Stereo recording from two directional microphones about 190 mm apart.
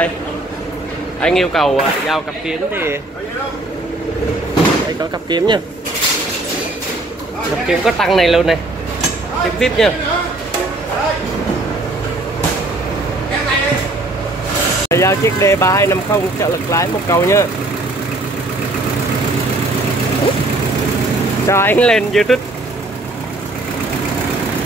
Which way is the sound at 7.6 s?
Centre (ahead or behind).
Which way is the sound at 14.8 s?
15° left (ahead or behind).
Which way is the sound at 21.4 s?
10° left (ahead or behind).